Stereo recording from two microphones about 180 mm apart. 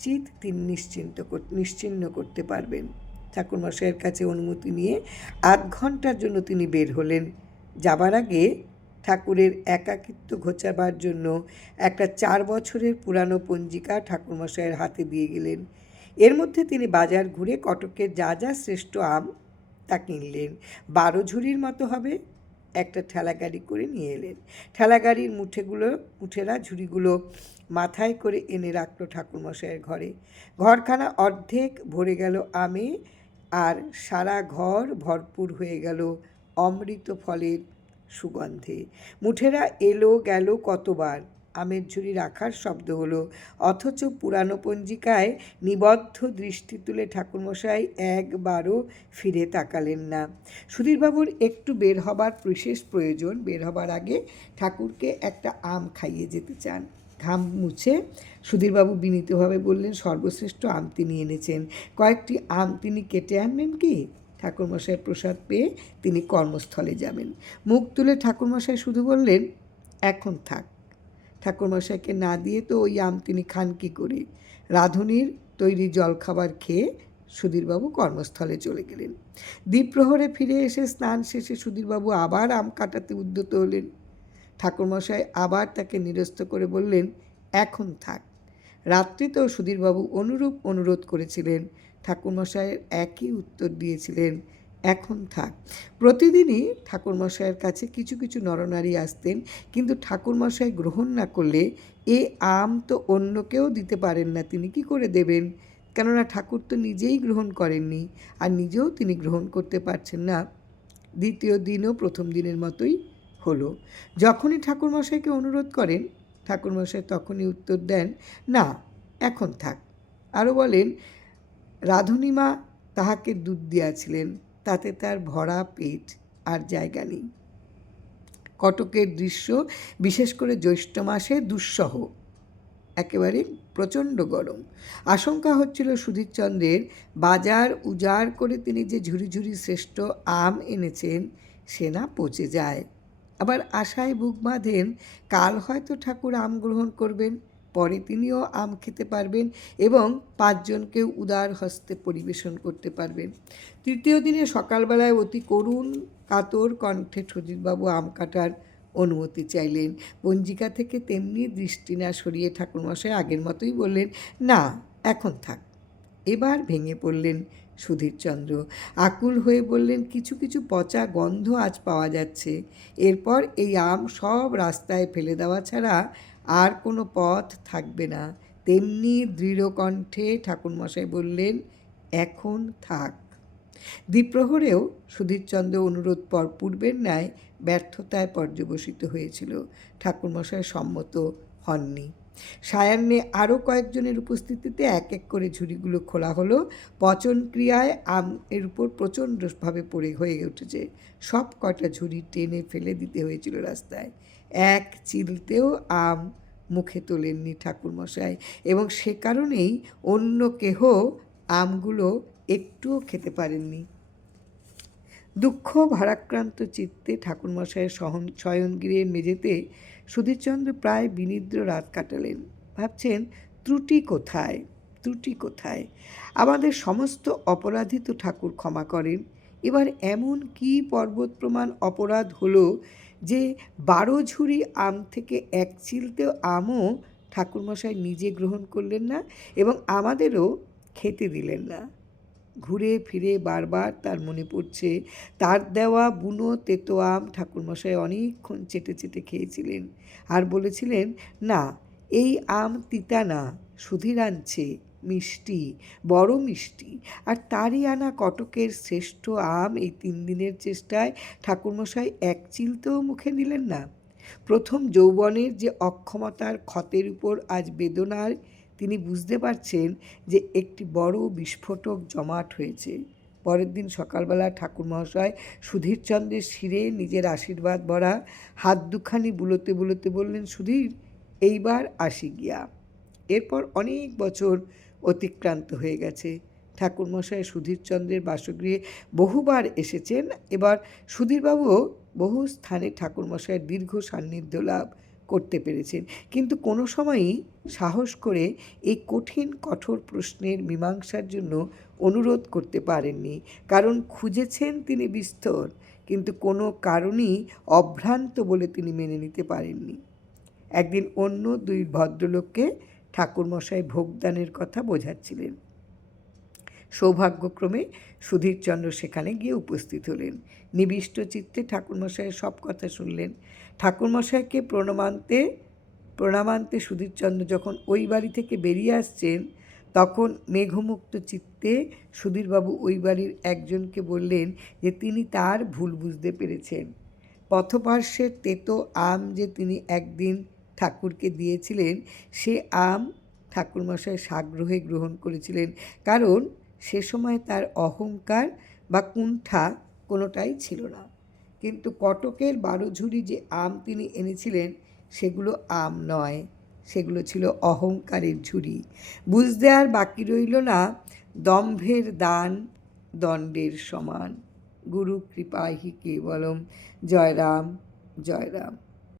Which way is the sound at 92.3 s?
20° left (ahead or behind).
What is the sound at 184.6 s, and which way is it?
Speech, 25° left (ahead or behind).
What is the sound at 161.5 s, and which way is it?
Speech, 25° left (ahead or behind).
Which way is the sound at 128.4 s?
25° left (ahead or behind).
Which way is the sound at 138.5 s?
20° left (ahead or behind).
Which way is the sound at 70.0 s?
25° left (ahead or behind).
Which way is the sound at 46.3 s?
5° left (ahead or behind).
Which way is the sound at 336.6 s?
15° left (ahead or behind).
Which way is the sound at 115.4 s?
20° left (ahead or behind).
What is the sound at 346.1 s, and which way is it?
Speech, 15° left (ahead or behind).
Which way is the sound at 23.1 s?
Centre (ahead or behind).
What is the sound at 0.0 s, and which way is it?
Speech, centre (ahead or behind).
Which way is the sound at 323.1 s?
10° left (ahead or behind).